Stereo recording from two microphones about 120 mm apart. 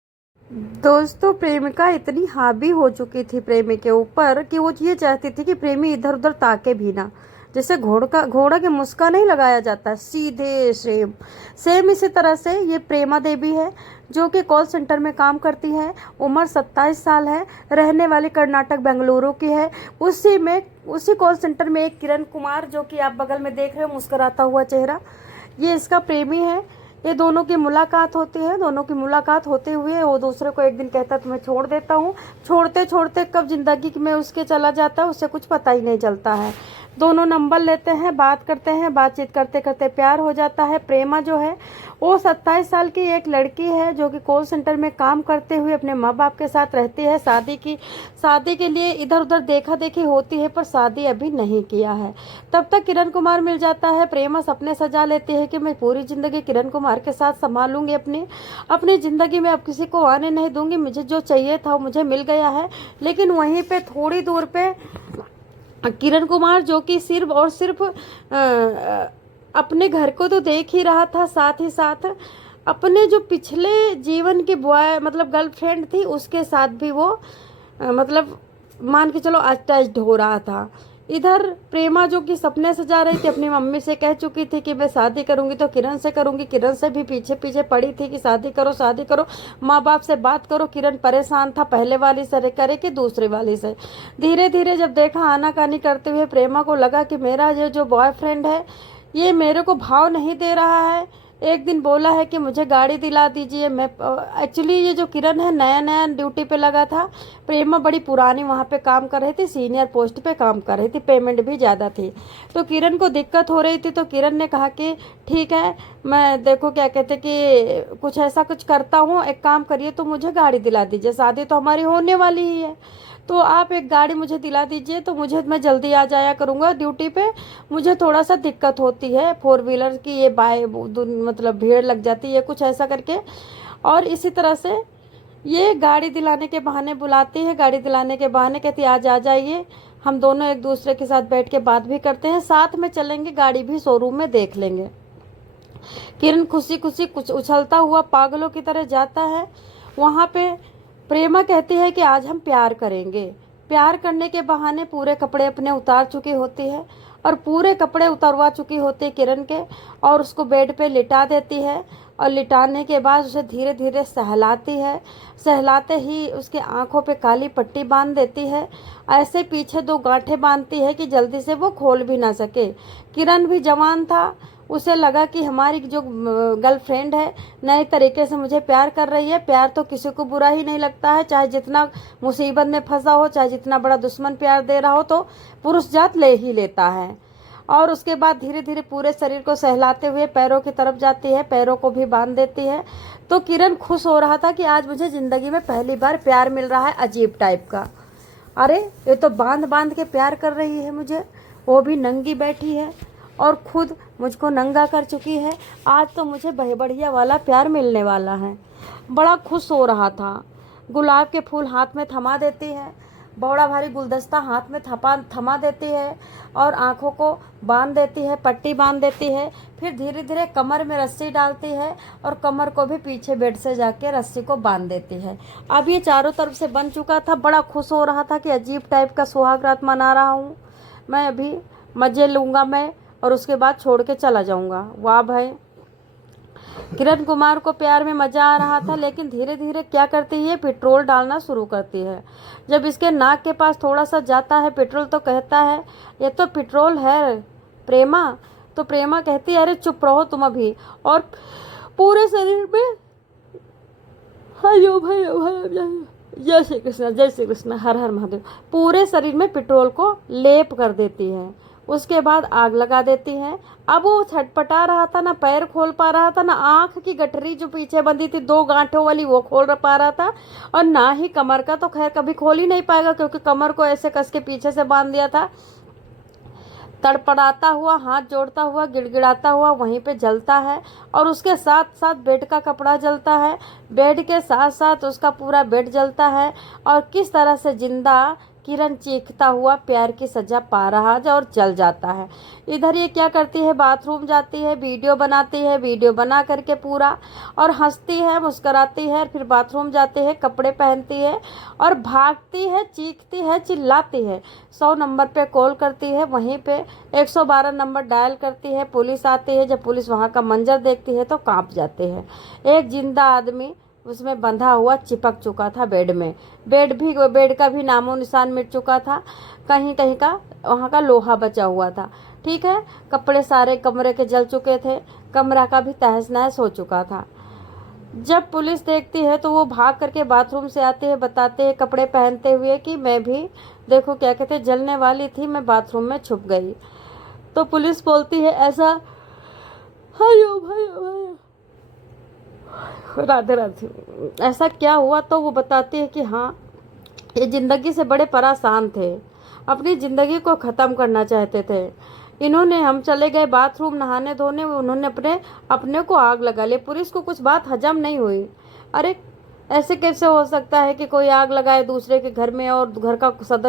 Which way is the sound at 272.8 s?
40° right (ahead or behind).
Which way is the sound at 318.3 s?
40° right (ahead or behind).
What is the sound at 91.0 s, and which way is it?
A woman's voice, 40° right (ahead or behind).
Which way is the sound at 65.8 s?
45° right (ahead or behind).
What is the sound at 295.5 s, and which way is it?
Speech, 40° right (ahead or behind).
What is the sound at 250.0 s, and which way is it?
A woman's voice, 40° right (ahead or behind).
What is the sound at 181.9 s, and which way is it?
A woman's voice, 35° right (ahead or behind).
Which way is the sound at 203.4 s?
30° right (ahead or behind).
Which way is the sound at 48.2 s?
40° right (ahead or behind).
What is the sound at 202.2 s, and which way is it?
A woman's voice, 55° right (ahead or behind).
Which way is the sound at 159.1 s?
40° right (ahead or behind).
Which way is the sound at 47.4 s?
55° right (ahead or behind).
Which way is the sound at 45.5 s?
25° right (ahead or behind).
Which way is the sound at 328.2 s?
40° right (ahead or behind).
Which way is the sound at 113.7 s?
40° right (ahead or behind).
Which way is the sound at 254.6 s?
35° right (ahead or behind).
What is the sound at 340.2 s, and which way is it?
A woman's voice, 40° right (ahead or behind).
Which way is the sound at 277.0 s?
40° right (ahead or behind).